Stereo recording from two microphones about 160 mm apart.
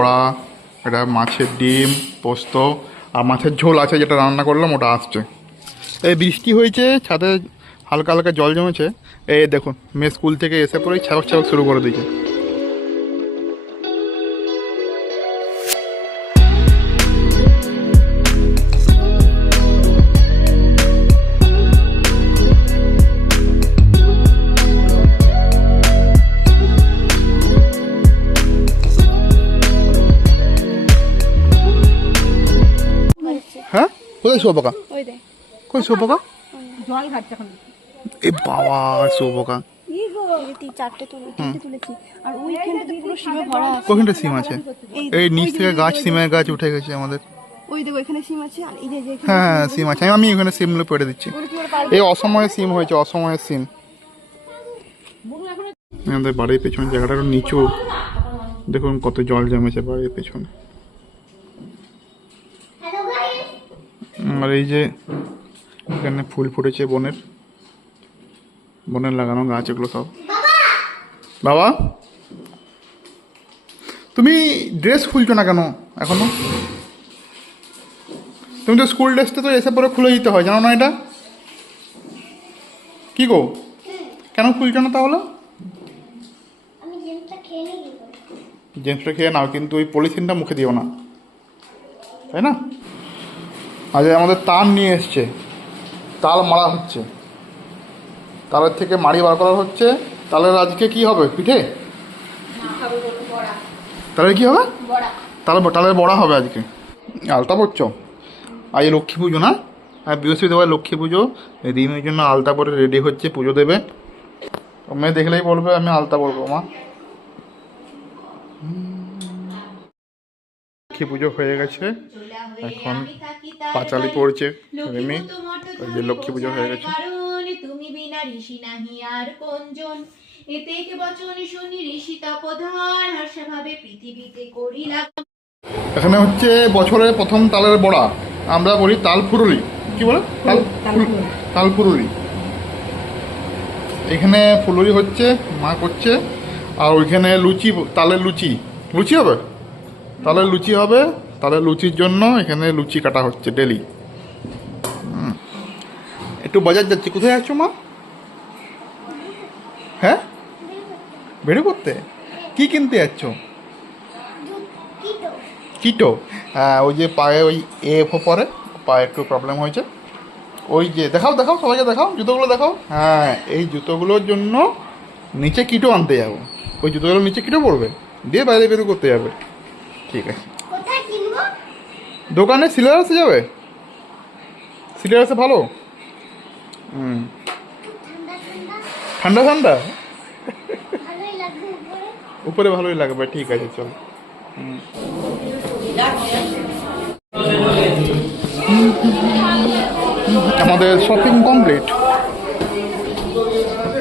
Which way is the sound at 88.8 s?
10° right (ahead or behind).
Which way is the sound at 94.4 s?
15° right (ahead or behind).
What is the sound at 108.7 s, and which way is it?
Speech, 5° right (ahead or behind).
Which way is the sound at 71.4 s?
10° right (ahead or behind).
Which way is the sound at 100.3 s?
Centre (ahead or behind).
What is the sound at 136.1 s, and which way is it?
A man's voice, 15° left (ahead or behind).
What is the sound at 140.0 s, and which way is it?
A man's voice, 15° left (ahead or behind).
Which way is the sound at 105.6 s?
5° right (ahead or behind).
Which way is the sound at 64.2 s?
5° right (ahead or behind).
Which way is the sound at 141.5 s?
10° right (ahead or behind).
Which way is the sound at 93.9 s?
Centre (ahead or behind).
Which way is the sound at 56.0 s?
5° left (ahead or behind).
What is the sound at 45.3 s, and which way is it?
Speech, 5° left (ahead or behind).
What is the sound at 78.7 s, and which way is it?
A man's voice, 10° right (ahead or behind).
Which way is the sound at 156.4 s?
5° right (ahead or behind).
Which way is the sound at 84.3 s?
10° right (ahead or behind).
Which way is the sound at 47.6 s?
45° right (ahead or behind).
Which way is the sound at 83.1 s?
5° right (ahead or behind).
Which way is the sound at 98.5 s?
10° right (ahead or behind).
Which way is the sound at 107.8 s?
20° right (ahead or behind).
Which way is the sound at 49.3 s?
15° right (ahead or behind).